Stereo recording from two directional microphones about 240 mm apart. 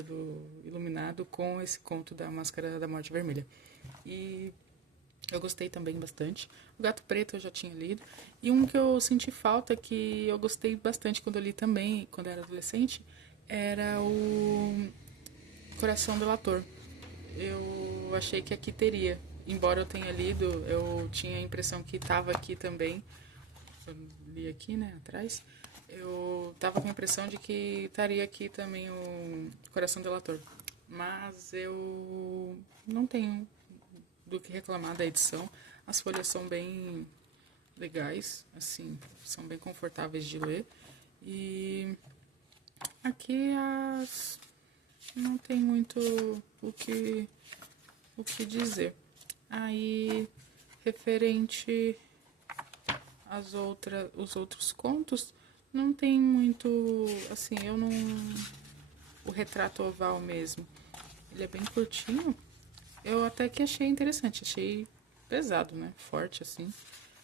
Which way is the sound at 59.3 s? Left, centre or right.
Right.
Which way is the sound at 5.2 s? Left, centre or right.
Right.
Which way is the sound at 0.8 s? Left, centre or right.
Right.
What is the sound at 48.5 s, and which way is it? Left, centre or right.
Speech, right.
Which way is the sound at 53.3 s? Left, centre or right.
Right.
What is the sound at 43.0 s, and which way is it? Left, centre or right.
Speech, right.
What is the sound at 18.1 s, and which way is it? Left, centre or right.
Speech, right.